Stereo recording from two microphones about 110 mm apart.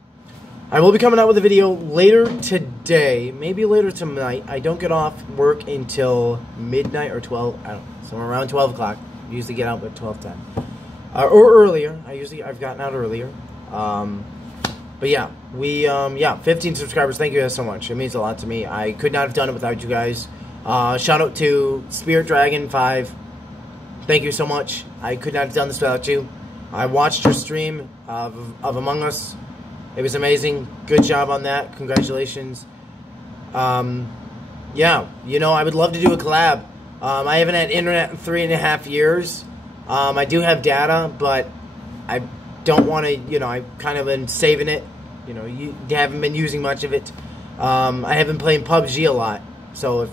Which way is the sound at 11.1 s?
20° right (ahead or behind).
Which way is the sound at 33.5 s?
15° right (ahead or behind).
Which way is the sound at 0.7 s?
15° right (ahead or behind).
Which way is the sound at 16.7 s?
15° right (ahead or behind).